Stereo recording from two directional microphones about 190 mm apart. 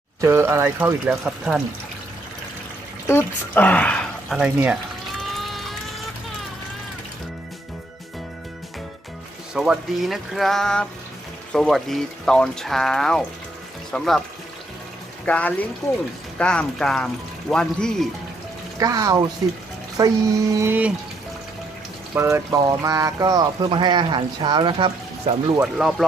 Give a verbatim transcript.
เจออะไรเข้าอีกแล้วครับท่านอึ๊ดอ่าอะไรเนี่ยสวัสดีนะครับสวัสดีตอนเช้าสำหรับการเลี้ยงกุ้งกล้ามกรามวันที่เก้าสิบสี่เปิดบ่อมาก็เพื่อมาให้อาหารเช้านะครับสำรวจรอบๆ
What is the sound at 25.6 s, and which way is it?
Speech, centre (ahead or behind).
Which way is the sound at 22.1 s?
10° right (ahead or behind).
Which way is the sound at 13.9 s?
5° left (ahead or behind).